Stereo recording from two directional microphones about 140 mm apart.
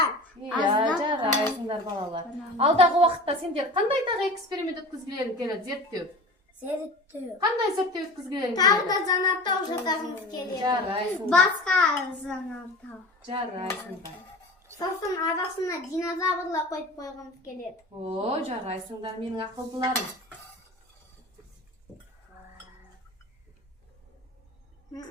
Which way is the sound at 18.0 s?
45° right (ahead or behind).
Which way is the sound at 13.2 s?
35° right (ahead or behind).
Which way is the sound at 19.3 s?
30° right (ahead or behind).